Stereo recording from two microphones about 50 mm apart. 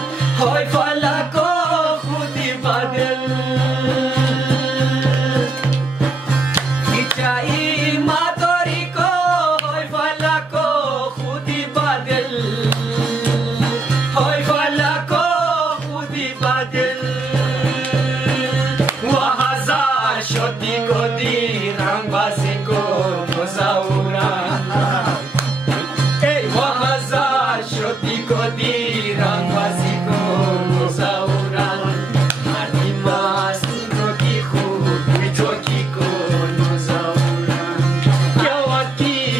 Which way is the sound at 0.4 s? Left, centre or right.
Centre.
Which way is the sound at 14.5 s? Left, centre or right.
Left.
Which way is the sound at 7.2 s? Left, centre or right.
Centre.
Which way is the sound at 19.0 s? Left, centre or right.
Left.